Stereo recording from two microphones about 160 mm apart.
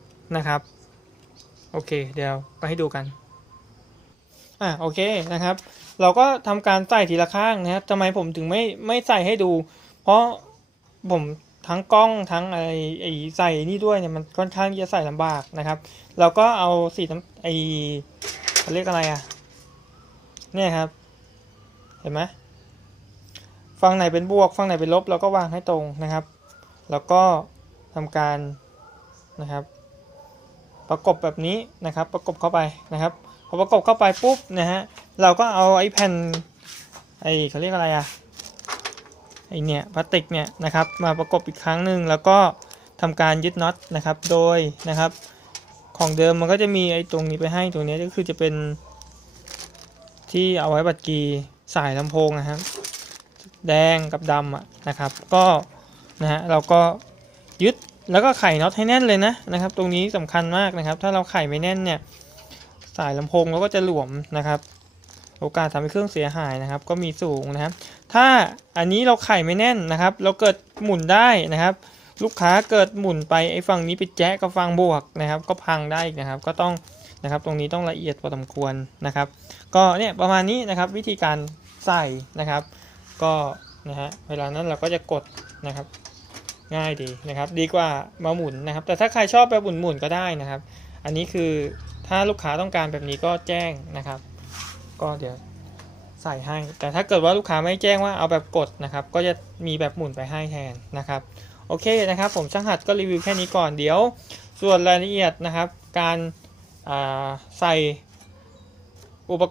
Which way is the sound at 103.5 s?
Centre (ahead or behind).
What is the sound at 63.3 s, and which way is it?
Speech, 5° right (ahead or behind).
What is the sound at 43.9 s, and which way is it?
Speech, 20° right (ahead or behind).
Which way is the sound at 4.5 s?
Centre (ahead or behind).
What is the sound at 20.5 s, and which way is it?
Speech, 5° right (ahead or behind).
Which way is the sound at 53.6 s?
5° right (ahead or behind).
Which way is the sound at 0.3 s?
15° left (ahead or behind).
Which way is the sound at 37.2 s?
15° right (ahead or behind).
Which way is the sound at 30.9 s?
5° right (ahead or behind).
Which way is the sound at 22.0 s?
10° right (ahead or behind).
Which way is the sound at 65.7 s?
Centre (ahead or behind).